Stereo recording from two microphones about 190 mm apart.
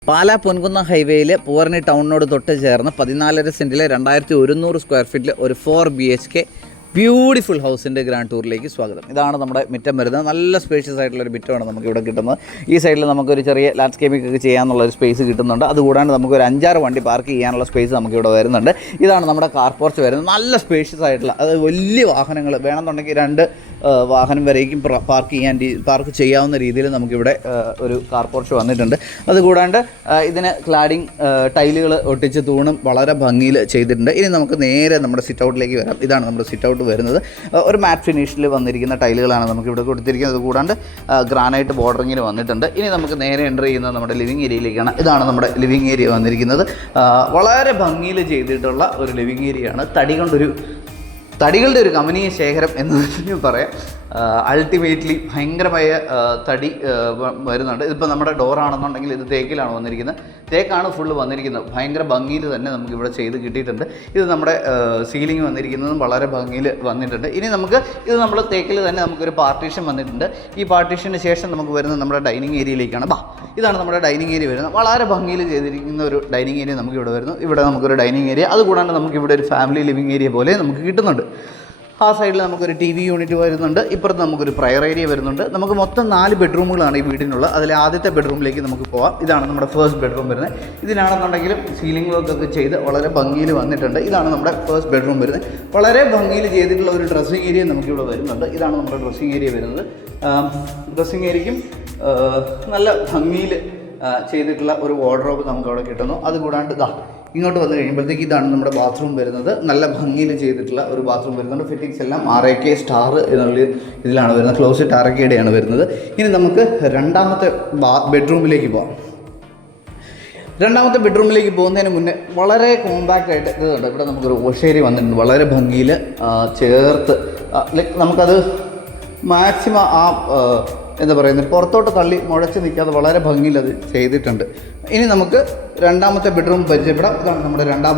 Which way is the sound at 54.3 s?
70° left (ahead or behind).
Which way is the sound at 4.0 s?
50° left (ahead or behind).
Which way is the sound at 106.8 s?
45° left (ahead or behind).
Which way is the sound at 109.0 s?
70° left (ahead or behind).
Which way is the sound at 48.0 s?
90° left.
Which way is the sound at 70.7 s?
65° left (ahead or behind).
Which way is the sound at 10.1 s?
55° left (ahead or behind).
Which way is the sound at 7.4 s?
60° left (ahead or behind).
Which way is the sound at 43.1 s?
55° left (ahead or behind).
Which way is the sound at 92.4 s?
65° left (ahead or behind).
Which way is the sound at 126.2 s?
45° left (ahead or behind).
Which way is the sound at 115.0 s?
80° left.